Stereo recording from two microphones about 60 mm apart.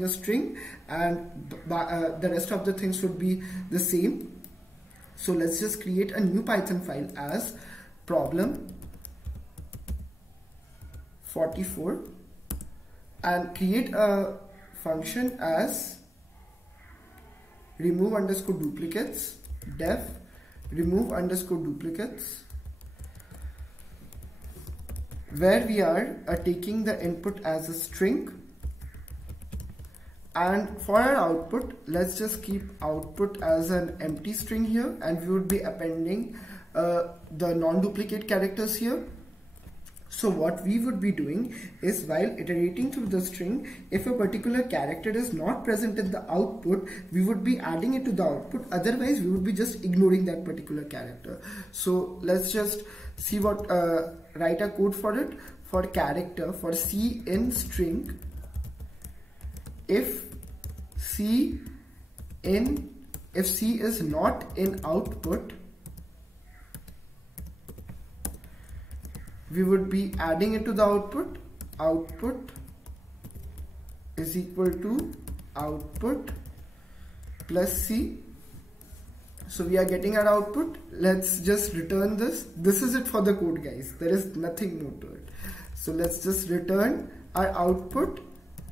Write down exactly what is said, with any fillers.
a string, and uh, the rest of the things would be the same. So let's just create a new Python file as problem forty-four and create a function as remove underscore duplicates, def remove underscore duplicates, where we are uh, taking the input as a string, and for our output let's just keep output as an empty string here, and we would be appending uh, the non-duplicate characters here. So what we would be doing is, while iterating through the string, if a particular character is not present in the output, we would be adding it to the output. Otherwise we would be just ignoring that particular character. So let's just see what uh, write a code for it. For character, for C in string, if C in if C is not in output, we would be adding it to the output. Output is equal to output plus C. So we are getting our output. Let's just return this. This is it for the code, guys. There is nothing more to it. So let's just return our output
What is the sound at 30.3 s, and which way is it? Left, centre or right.
A woman's voice, centre.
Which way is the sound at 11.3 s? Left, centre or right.
Centre.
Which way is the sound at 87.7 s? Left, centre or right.
Centre.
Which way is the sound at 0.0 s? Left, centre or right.
Centre.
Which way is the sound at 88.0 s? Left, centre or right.
Centre.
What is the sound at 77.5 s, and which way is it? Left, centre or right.
Speech, centre.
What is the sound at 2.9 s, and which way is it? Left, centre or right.
A woman's voice, centre.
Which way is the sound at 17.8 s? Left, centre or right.
Centre.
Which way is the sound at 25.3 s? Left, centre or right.
Centre.